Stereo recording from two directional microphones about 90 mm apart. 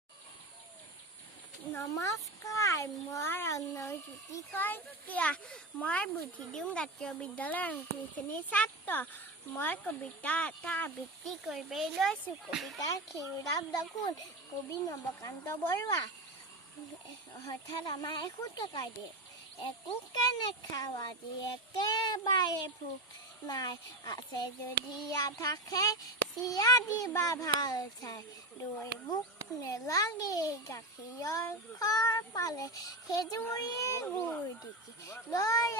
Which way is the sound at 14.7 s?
35° left (ahead or behind).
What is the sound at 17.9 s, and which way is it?
Speech, 50° left (ahead or behind).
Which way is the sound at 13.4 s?
40° left (ahead or behind).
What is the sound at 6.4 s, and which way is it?
Speech, 5° left (ahead or behind).